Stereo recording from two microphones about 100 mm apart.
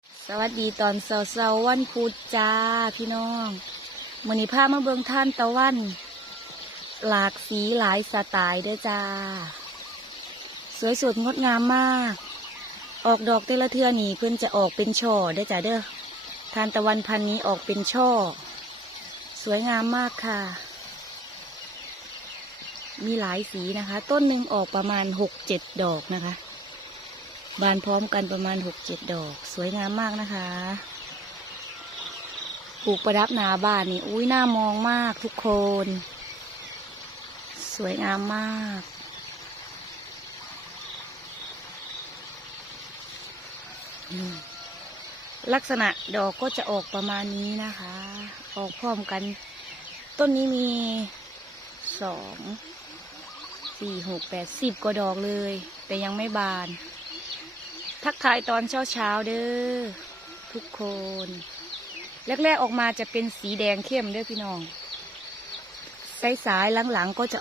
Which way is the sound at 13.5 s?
35° right (ahead or behind).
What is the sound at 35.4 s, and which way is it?
Speech, 40° right (ahead or behind).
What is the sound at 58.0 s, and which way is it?
Speech, 5° right (ahead or behind).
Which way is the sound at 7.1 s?
35° right (ahead or behind).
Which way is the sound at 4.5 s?
30° right (ahead or behind).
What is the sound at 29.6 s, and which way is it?
Speech, 35° right (ahead or behind).